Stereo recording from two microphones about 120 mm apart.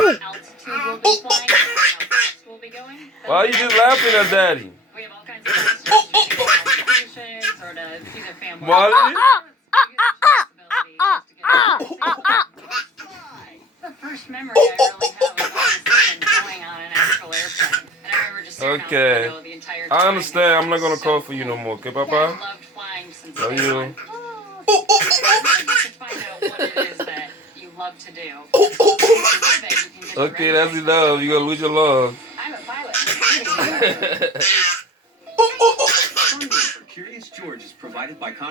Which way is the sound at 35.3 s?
20° right (ahead or behind).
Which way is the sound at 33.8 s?
25° right (ahead or behind).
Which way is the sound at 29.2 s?
25° left (ahead or behind).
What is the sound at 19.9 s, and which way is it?
Speech, 10° right (ahead or behind).